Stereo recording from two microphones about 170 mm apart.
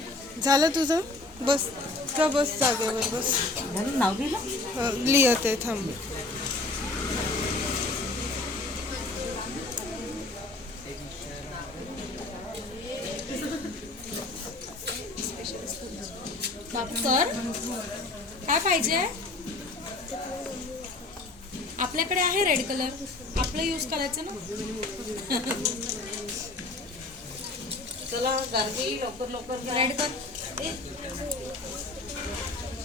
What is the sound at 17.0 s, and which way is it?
A woman's voice, 50° right (ahead or behind).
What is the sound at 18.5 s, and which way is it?
A woman's voice, 55° right (ahead or behind).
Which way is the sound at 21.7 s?
55° right (ahead or behind).